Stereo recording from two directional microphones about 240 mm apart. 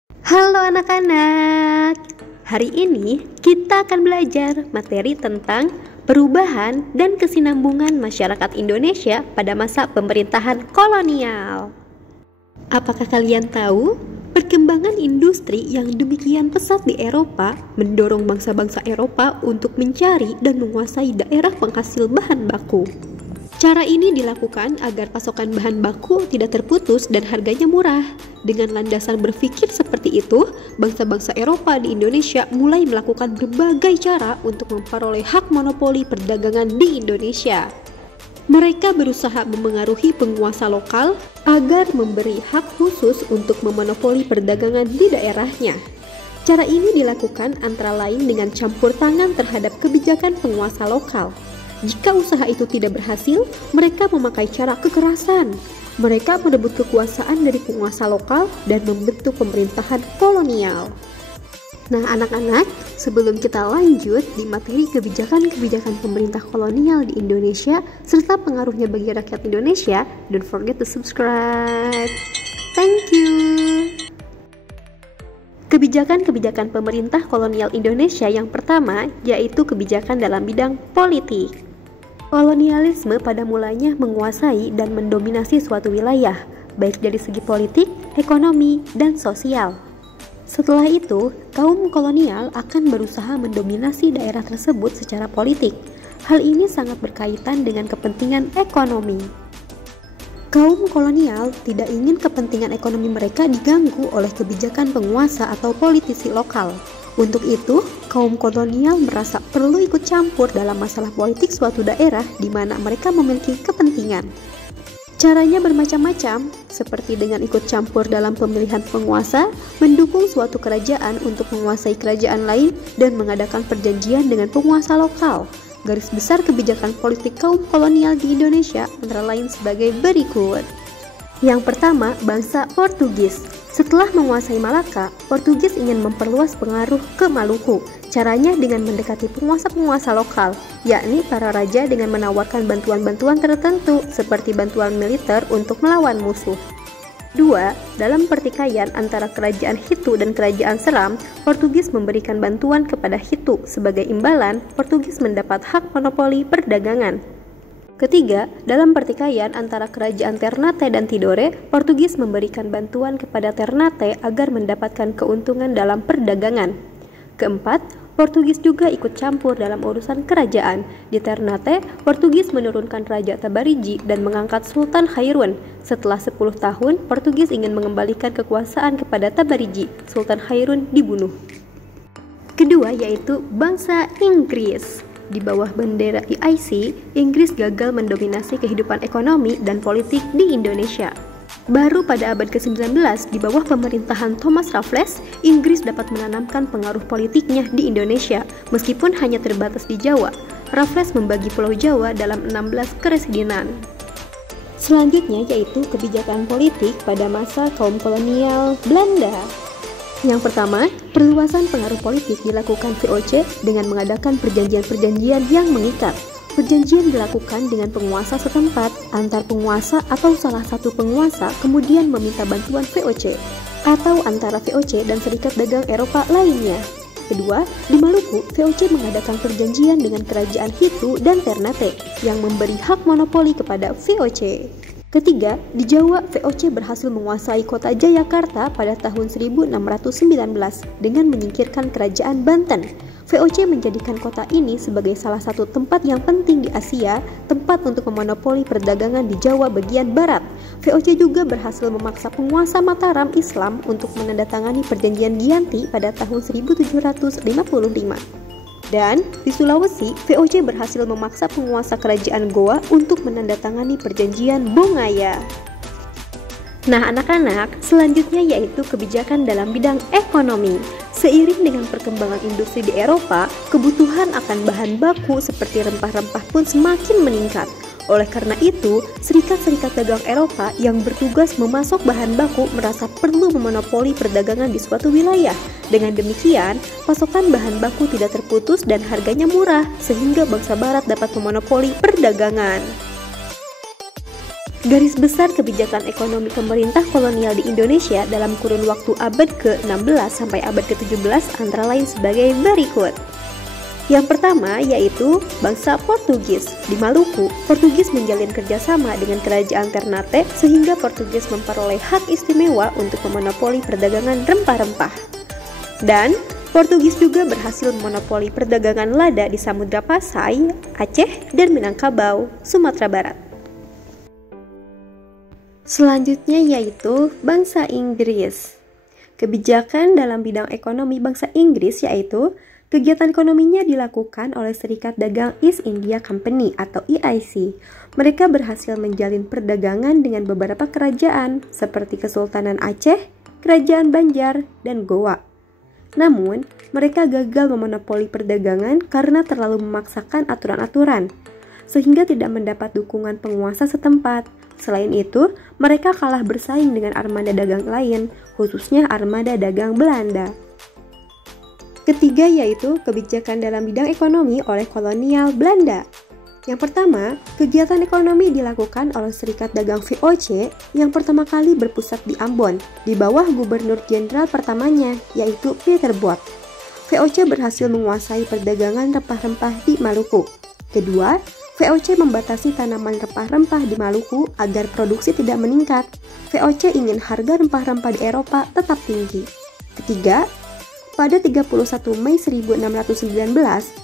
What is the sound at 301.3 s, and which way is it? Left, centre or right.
Speech, centre.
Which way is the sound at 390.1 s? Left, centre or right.
Centre.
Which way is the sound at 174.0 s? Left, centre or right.
Centre.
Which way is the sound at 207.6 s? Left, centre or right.
Centre.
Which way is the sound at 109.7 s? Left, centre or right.
Centre.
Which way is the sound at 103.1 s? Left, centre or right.
Centre.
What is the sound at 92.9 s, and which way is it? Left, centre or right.
A woman's voice, centre.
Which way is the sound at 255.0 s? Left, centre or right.
Centre.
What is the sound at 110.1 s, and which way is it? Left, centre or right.
A woman's voice, centre.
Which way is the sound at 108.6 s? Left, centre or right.
Centre.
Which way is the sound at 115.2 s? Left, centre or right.
Centre.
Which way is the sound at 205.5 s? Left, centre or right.
Centre.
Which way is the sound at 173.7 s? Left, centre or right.
Centre.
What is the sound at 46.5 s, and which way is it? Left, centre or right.
A woman's voice, centre.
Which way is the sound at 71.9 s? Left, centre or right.
Centre.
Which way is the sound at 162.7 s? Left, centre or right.
Centre.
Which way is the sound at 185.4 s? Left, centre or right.
Centre.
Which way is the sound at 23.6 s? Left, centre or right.
Left.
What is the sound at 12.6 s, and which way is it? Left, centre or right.
Speech, left.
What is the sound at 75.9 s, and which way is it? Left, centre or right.
A woman's voice, centre.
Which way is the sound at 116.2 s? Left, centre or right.
Centre.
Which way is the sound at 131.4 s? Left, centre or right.
Centre.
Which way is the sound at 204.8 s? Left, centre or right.
Left.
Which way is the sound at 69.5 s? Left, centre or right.
Centre.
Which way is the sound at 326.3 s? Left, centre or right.
Centre.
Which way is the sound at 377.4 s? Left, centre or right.
Centre.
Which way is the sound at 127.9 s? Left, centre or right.
Centre.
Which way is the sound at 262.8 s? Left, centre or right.
Centre.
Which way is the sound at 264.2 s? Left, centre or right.
Centre.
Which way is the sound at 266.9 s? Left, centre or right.
Centre.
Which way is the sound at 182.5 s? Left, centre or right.
Centre.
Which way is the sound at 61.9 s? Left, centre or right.
Centre.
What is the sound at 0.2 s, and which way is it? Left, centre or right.
A woman's voice, centre.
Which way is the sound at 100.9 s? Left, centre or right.
Centre.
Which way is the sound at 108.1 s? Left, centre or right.
Centre.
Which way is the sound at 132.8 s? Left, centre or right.
Centre.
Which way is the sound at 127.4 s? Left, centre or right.
Left.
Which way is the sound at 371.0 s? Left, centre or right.
Centre.